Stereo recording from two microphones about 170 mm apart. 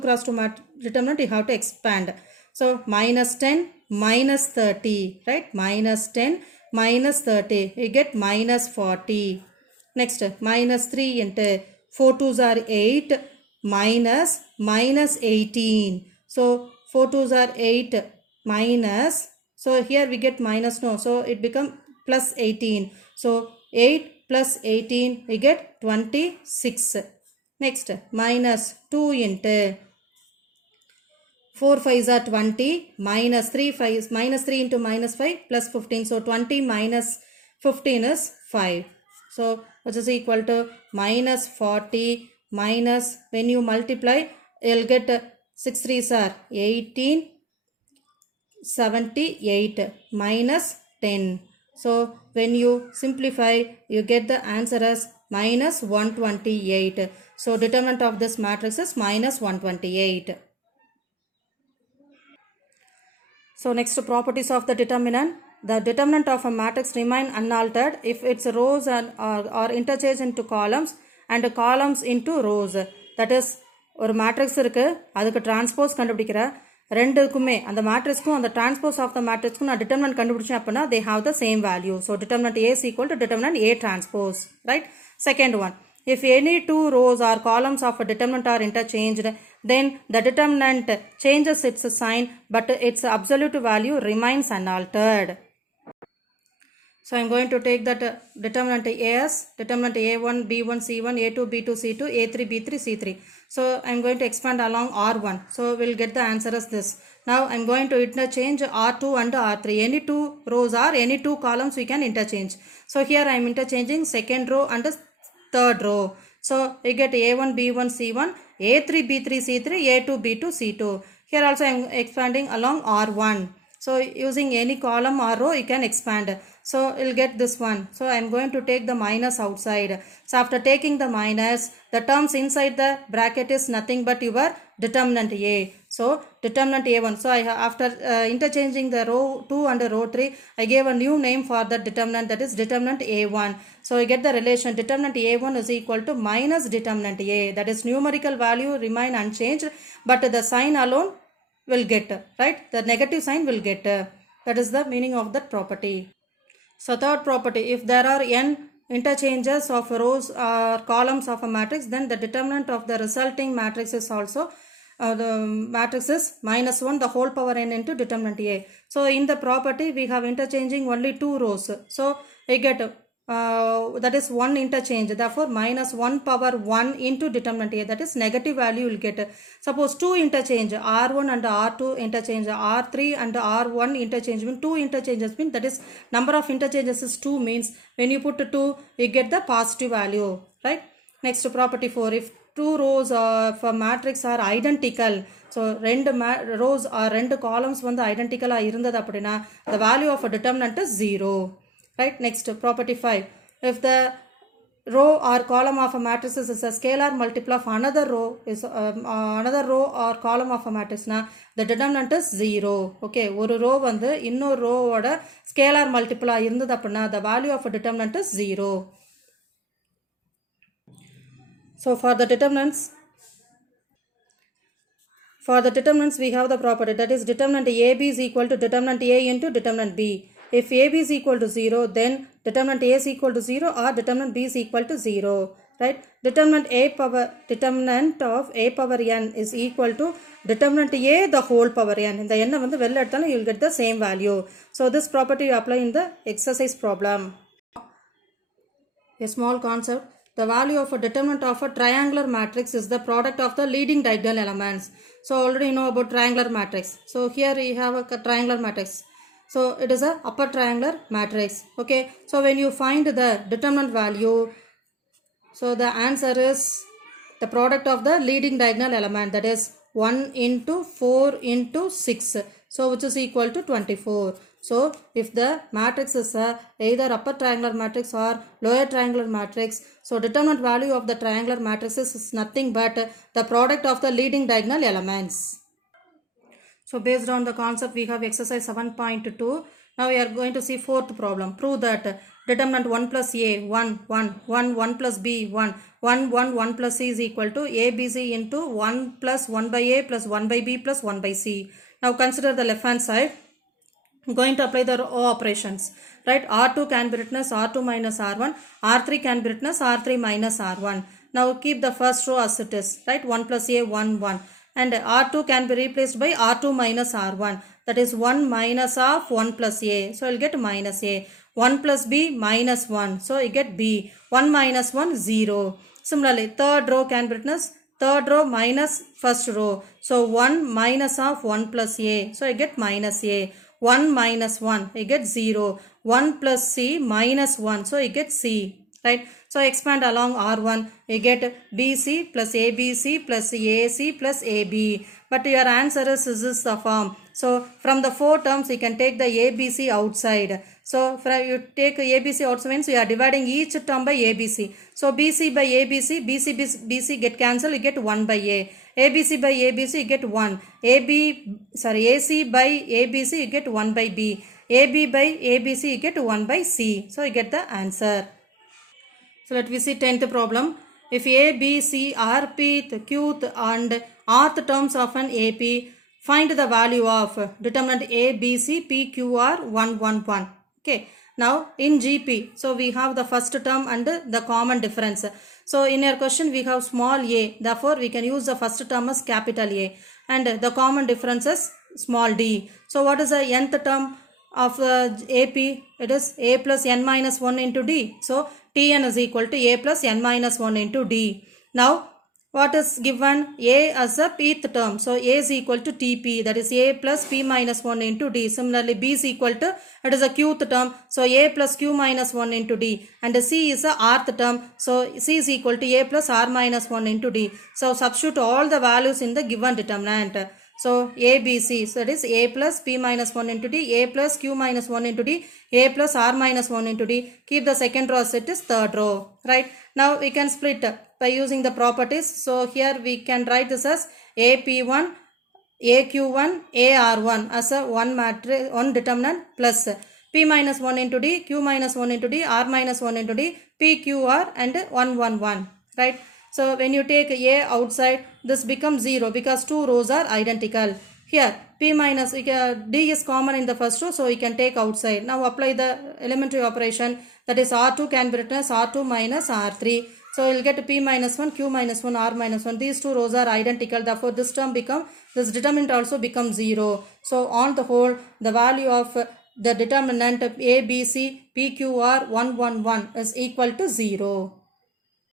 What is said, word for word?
cross to determinant, you have to expand. So minus ten minus thirty, right? Minus ten minus thirty, you get minus forty. Next, minus three into four twos are eight, minus minus eighteen. So four twos are eight minus, so here we get minus, no, so it become plus eighteen. So eight plus eighteen, we get twenty-six. Next, minus two into four fives are twenty, minus three fives, minus three into minus five plus fifteen. So twenty minus fifteen is five. So which is equal to minus forty minus, when you multiply, you'll get six threes are eighteen, seventy-eight minus ten. So when you simplify, you get the answer as minus one hundred twenty-eight. So determinant of this matrix is minus one hundred twenty-eight. So next, properties of the determinant. The determinant of a matrix remain unaltered if its rows and are, are interchanged into columns and columns into rows. That is, ஒரு matrix இருக்கு, அதுக்கு transpose கண்டுபிடிக்கிற ரெண்டுக்குமே அந்த matrixக்கும் அந்த transpose of the matrixக்கும் நான் determinant கண்டுபிடிச்சேன் அப்படின்னா they have the same value. So determinant A is equal to determinant A transpose, right? Second one, if any two rows or columns of a determinant are interchanged, then the determinant changes its sign but its absolute value remains unaltered. So I am going to take that uh, determinant A as determinant A one, B one, C one, A two, B two, C two, A three, B three, C three. So I am going to expand along R one. So we will get the answer as this. Now I am going to interchange R two and R three. Any two rows or any two columns we can interchange. So here I am interchanging second row and the third row. So we get A one, B one, C one, A three, B three, C three, A two, B two, C two. Here also I am expanding along R one. So using any column or row you can expand. So you'll get this one. So I am going to take the minus outside. So after taking the minus, the terms inside the bracket is nothing but your determinant A. So determinant A one. So I after uh, interchanging the row two and row three, I gave a new name for the determinant, that is determinant A one. So I get the relation determinant A one is equal to minus determinant A. That is numerical value remain unchanged, but the sign alone will get, right? The negative sign will get. That is the meaning of that property. So third property, if there are n interchanges of rows or columns of a matrix, then the determinant of the resulting matrix is also uh, the matrix is minus one the whole power n into determinant A. So in the property we have interchanging only two rows. So we get uh, that is one interchange. Therefore minus one power one into determinant A, that is negative value will get. Suppose two interchange R one and R two interchange, R three and R one interchange, mean two interchanges mean that is number of interchanges is two, means when you put two you get the positive value, right? Next property four, if two rows of a matrix are identical, so rendu rows or rendu columns vandu identical ah irundhathu appadina the value of a determinant is zero, right? Next property five, if the row or column of a matrix is a scalar multiple of another row is um, uh, another row or column of a matrix na the determinant is zero. Okay, oru row vandu innor row oda scalar multiple ah irundhathu appadina the value of a determinant is zero. So for the determinants, for the determinants we have the property, that is determinant A B is equal to determinant A into determinant B. If A B is equal to zero, then determinant A is equal to zero or determinant B is equal to zero, right? Determinant A power, determinant of A power n is equal to determinant A the whole power n. In the n vandu vella eduthala you will get the same value. So this property you apply in the exercise problem. A small concept. The value of a determinant of a triangular matrix is the product of the leading diagonal elements. So already you know about triangular matrix. So here we have a triangular matrix. So it is a upper triangular matrix. Okay. So when you find the determinant value, so the answer is the product of the leading diagonal element, that is one into four into six. So which is equal to twenty-four. So if the matrix is a either upper triangular matrix or lower triangular matrix, so determinant value of the triangular matrices is nothing but the product of the leading diagonal elements. So based on the concept, we have exercise seven point two. Now we are going to see fourth problem. Prove that determinant one plus A, one, one, one, one plus B, one, one, one, one plus C is equal to A B C into one plus one by A plus one by B plus one by C. Now consider the left hand side. I'm going to apply the O operations. Right? R two can be written as R two minus R one. R three can be written as R three minus R one. Now keep the first row as it is. Right? one plus A, one, one. And R two can be replaced by R two minus R one. That is one minus of one plus A. So I'll get minus A. one plus B minus one. So you get B. one minus one, zero. Similarly, third row can be written as third row minus first row. So one minus of one plus A. So I get minus A. one minus one. I get zero. one plus C minus one. So I get C. Right? So expand along R one. You get B C plus A B C plus A C plus A B. But your answer is this is the form. So from the four terms, you can take the A B C outside. So from you take A B C outside means you are dividing each term by A B C. So B C by A B C, B C B C get cancelled, you get one by A. A B C by A B C, you get one. A B, sorry, A C by A B C, you get one by B. A B by A B C, you get one by C. So you get the answer. So let me see tenth problem. If A, B, C are pth, qth and rth terms of an A P, find the value of determinant A, B, C, P, Q, R, one, one, one. Okay. Now in G P, so we have the first term and the common difference. So in your question we have small a, therefore we can use the first term as capital A and the common difference is small d. So what is the nth term of uh, A P? It is A plus n minus one into D. So Tn is equal to A plus n minus one into D. Now what is given? A as a pth term. So A is equal to T P, that is A plus P minus one into D. Similarly B is equal to, it is a qth term. So A plus Q minus one into D. And C is a rth term. So C is equal to A plus R minus one into D. So substitute all the values in the given determinant. So A, B, C, so that is A plus P minus one into D, A plus Q minus one into D, A plus R minus one into D. Keep the second row as it is third row. Right? Now we can split by using the properties. So here we can write this as A P one, A Q one, A R one as a one matrix, one determinant plus P minus one into D, Q minus one into D, R minus one into D, P, Q, R and one, one, one. Right? So when you take A outside, this becomes zero because two rows are identical. Here P minus D is common in the first row, so we can take outside. Now apply the elementary operation, that is R two can be written as R two minus R three. So we will get P minus one, Q minus one, R minus one. These two rows are identical. Therefore this term become, this determinant also becomes zero. So on the whole, the value of the determinant of A, B, C, P, Q, R, one, one, one is equal to zero.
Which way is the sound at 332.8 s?
20° right (ahead or behind).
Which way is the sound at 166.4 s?
20° right (ahead or behind).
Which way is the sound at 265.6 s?
25° right (ahead or behind).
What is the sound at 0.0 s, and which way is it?
A woman's voice, 45° right (ahead or behind).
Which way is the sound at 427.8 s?
20° right (ahead or behind).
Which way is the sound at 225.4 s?
20° right (ahead or behind).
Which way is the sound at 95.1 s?
10° right (ahead or behind).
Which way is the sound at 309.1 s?
20° right (ahead or behind).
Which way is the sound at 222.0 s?
20° right (ahead or behind).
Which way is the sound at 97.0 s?
20° right (ahead or behind).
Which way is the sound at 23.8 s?
45° right (ahead or behind).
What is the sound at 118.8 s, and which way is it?
A woman's voice, 20° right (ahead or behind).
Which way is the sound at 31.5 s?
50° right (ahead or behind).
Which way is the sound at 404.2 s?
20° right (ahead or behind).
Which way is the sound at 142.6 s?
20° right (ahead or behind).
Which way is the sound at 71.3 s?
10° right (ahead or behind).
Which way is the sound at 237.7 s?
15° right (ahead or behind).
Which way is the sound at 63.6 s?
15° right (ahead or behind).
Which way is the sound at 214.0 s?
25° right (ahead or behind).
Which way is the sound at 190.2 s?
25° right (ahead or behind).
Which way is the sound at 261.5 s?
20° right (ahead or behind).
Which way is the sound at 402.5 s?
20° right (ahead or behind).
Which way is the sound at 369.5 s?
20° right (ahead or behind).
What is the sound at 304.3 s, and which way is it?
Speech, 20° right (ahead or behind).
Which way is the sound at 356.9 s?
20° right (ahead or behind).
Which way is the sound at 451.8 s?
20° right (ahead or behind).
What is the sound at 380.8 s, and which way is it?
A woman's voice, 20° right (ahead or behind).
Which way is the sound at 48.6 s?
45° right (ahead or behind).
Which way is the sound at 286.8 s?
20° right (ahead or behind).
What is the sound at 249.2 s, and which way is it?
Speech, 25° right (ahead or behind).